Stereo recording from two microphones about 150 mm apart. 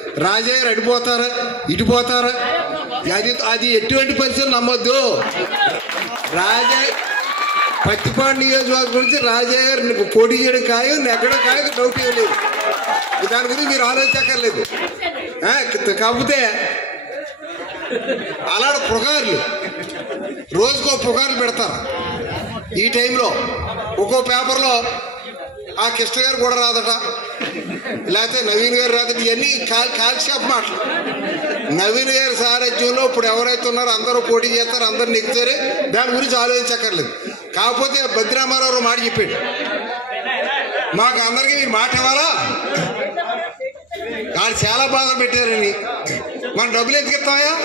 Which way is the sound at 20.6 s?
55° left (ahead or behind).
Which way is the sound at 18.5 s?
45° left (ahead or behind).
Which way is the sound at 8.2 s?
45° left (ahead or behind).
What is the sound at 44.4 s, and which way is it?
A man's voice, 60° left (ahead or behind).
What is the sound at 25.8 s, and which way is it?
A man's voice, 55° left (ahead or behind).